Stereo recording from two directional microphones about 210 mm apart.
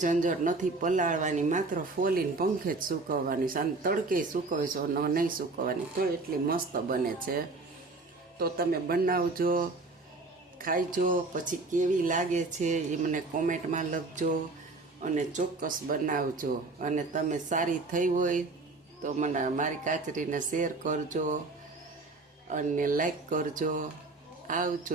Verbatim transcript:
ઝંઝટ નથી પલાળવાની, માત્ર ફોલીને પંખે જ સૂકવવાની, સાંજ તડકે સૂકવશો ન નહીં સૂકવવાની તો એટલી મસ્ત બને છે. તો તમે બનાવજો, ખાઈજો, પછી કેવી લાગે છે એ મને કોમેન્ટમાં લખજો અને ચોક્કસ બનાવજો. અને તમે સારી થઈ હોય તો મને મારી કાચરીને શેર કરજો અને લાઈક કરજો. આવજો.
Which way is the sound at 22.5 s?
35° right (ahead or behind).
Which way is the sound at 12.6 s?
35° right (ahead or behind).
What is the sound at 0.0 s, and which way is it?
Speech, 35° right (ahead or behind).